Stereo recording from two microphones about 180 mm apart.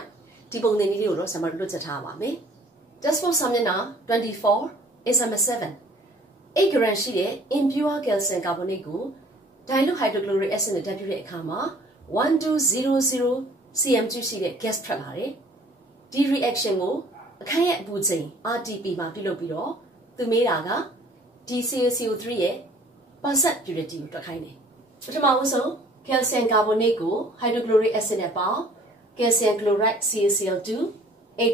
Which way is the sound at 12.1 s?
15° left (ahead or behind).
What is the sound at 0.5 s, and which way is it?
A woman's voice, 15° left (ahead or behind).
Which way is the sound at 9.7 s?
20° left (ahead or behind).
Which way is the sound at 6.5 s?
15° left (ahead or behind).